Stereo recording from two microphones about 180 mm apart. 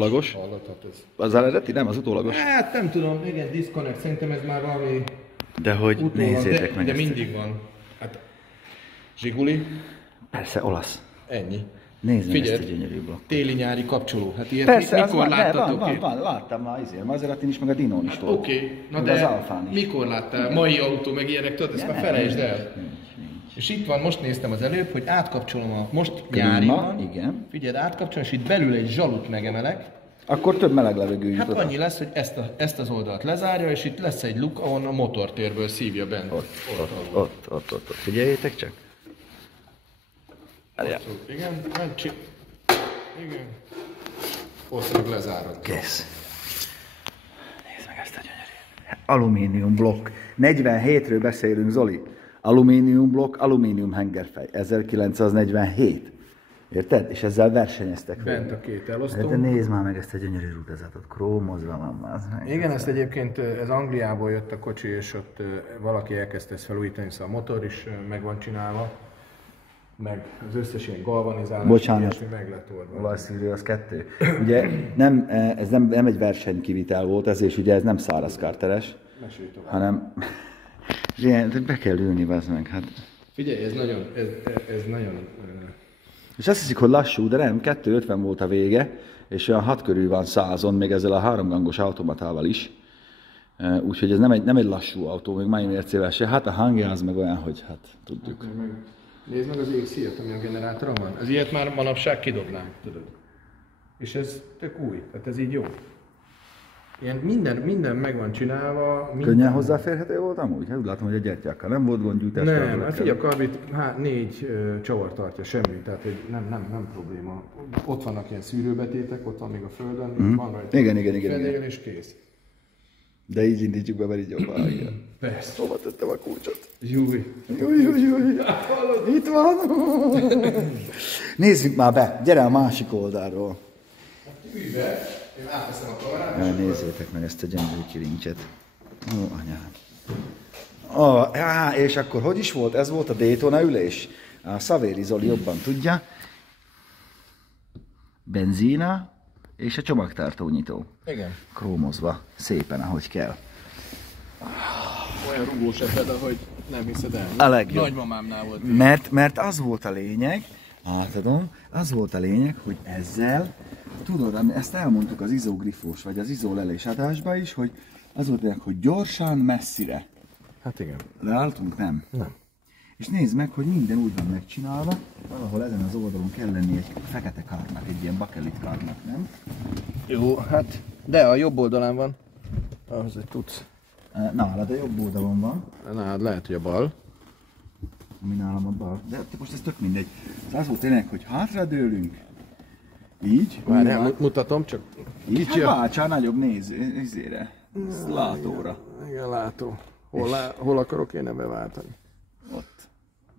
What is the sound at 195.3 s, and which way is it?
Speech, 5° right (ahead or behind).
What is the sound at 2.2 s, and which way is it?
Speech, 65° right (ahead or behind).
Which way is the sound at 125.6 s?
Centre (ahead or behind).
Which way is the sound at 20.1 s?
55° right (ahead or behind).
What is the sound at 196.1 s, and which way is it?
Speech, 30° right (ahead or behind).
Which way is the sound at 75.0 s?
45° right (ahead or behind).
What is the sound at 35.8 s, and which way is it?
Speech, 35° right (ahead or behind).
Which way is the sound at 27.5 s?
90° right.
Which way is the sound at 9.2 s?
65° right (ahead or behind).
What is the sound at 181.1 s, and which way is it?
Speech, 50° left (ahead or behind).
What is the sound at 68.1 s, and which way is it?
Speech, 80° right.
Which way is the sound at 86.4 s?
20° right (ahead or behind).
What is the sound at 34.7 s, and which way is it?
A man's voice, 65° right (ahead or behind).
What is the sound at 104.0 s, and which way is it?
A man's voice, 35° right (ahead or behind).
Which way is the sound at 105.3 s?
50° right (ahead or behind).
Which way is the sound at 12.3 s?
70° right (ahead or behind).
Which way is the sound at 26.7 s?
20° right (ahead or behind).